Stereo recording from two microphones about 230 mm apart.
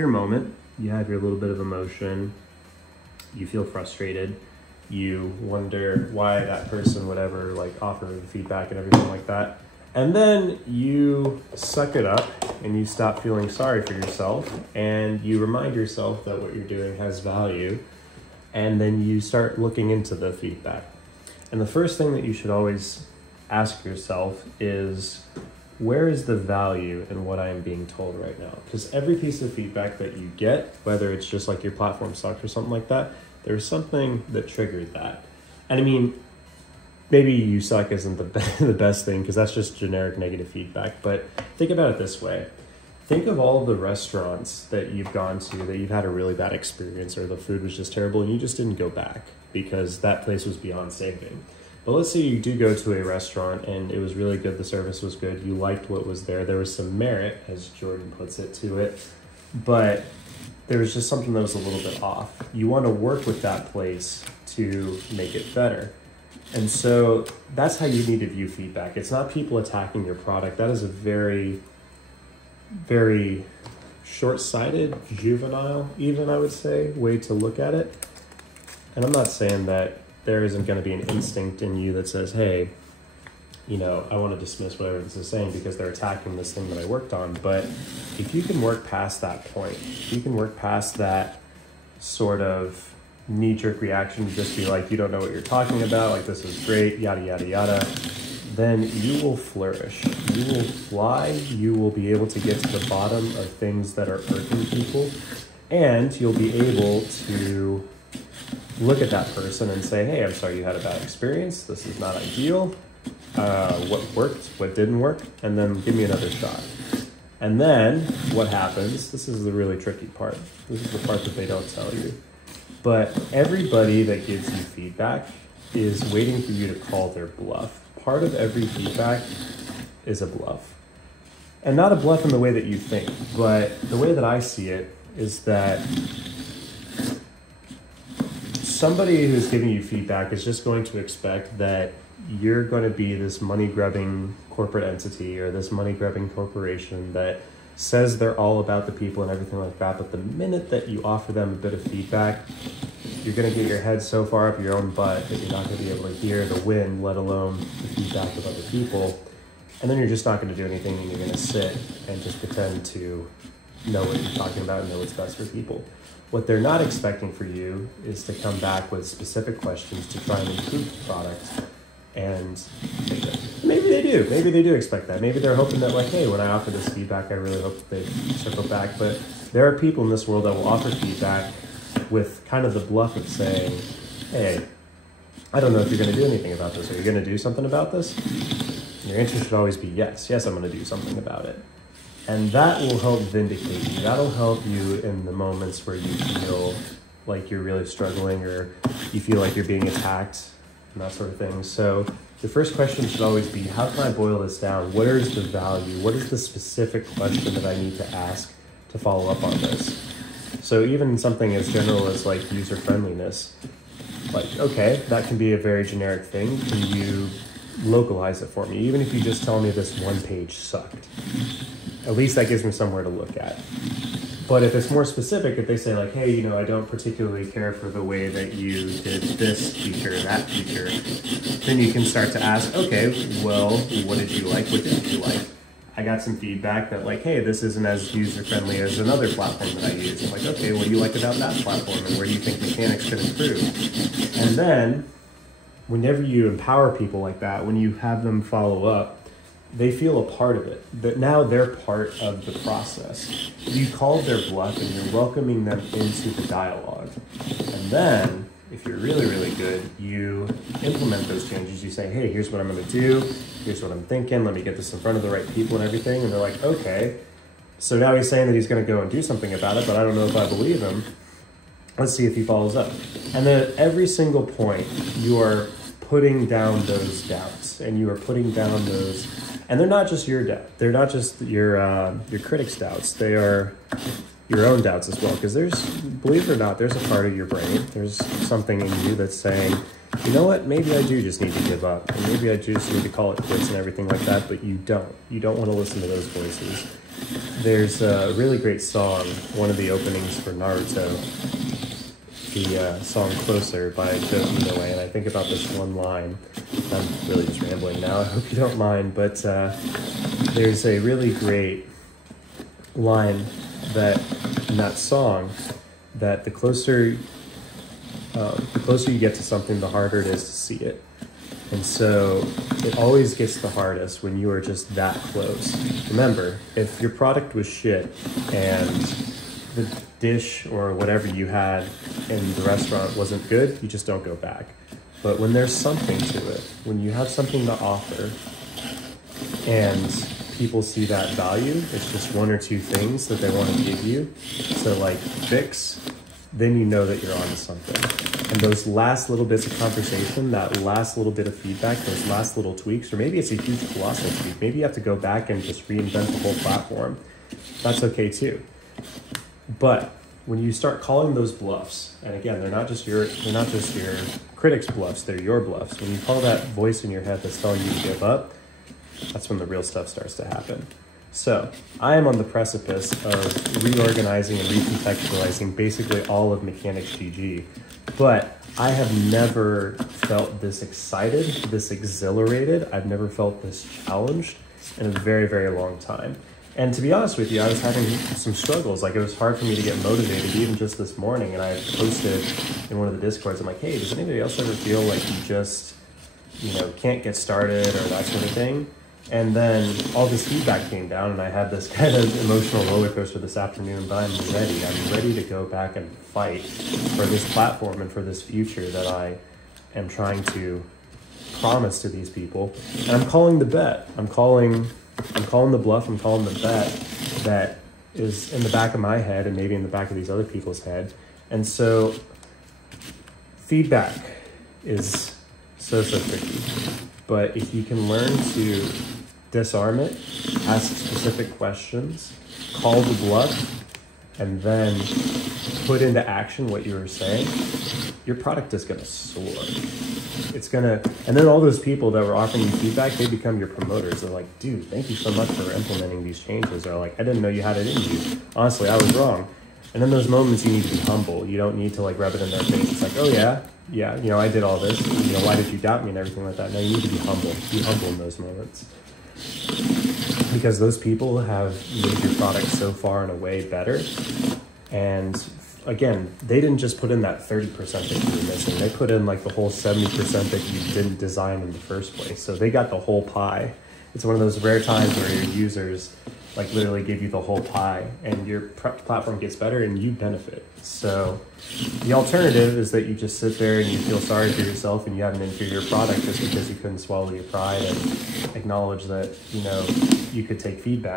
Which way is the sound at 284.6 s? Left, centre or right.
Centre.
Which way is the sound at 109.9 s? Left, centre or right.
Centre.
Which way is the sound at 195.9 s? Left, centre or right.
Centre.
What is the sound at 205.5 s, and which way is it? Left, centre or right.
Speech, left.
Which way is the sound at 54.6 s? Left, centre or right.
Centre.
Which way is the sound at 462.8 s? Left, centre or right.
Left.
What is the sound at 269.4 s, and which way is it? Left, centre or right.
Speech, centre.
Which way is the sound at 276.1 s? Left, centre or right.
Centre.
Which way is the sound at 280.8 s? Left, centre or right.
Centre.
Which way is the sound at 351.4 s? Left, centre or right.
Centre.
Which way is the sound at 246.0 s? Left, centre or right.
Left.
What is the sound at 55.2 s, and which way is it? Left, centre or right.
Speech, left.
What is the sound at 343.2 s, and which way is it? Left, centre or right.
Speech, centre.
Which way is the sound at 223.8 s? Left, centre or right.
Centre.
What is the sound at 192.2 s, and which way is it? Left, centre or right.
Speech, left.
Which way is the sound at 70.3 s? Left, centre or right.
Left.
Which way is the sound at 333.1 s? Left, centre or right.
Left.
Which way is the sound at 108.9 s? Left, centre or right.
Centre.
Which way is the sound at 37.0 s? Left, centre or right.
Left.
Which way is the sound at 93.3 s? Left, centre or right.
Left.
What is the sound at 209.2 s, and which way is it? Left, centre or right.
Speech, centre.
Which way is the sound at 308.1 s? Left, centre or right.
Left.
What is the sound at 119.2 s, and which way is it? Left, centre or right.
Speech, centre.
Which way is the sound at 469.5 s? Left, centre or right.
Left.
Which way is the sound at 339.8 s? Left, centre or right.
Centre.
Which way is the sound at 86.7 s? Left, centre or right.
Left.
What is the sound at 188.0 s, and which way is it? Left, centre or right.
Speech, centre.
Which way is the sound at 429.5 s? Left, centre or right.
Centre.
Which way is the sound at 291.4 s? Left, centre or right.
Centre.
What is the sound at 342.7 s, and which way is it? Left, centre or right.
Speech, centre.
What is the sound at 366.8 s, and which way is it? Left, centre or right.
Speech, centre.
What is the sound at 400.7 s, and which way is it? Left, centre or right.
Speech, centre.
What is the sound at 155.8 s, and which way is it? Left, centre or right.
Speech, left.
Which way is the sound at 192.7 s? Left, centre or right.
Centre.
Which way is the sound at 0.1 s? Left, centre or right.
Centre.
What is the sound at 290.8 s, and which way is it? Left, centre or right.
Speech, centre.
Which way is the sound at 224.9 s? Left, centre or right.
Left.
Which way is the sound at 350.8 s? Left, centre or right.
Centre.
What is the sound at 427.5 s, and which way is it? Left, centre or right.
Speech, centre.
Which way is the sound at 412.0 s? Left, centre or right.
Centre.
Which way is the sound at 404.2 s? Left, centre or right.
Centre.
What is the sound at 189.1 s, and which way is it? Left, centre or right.
Speech, left.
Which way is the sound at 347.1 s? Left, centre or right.
Centre.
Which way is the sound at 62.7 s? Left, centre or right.
Centre.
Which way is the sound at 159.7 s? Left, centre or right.
Centre.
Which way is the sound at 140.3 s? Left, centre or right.
Left.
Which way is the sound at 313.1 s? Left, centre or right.
Centre.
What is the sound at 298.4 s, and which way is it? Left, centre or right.
Speech, left.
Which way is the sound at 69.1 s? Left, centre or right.
Left.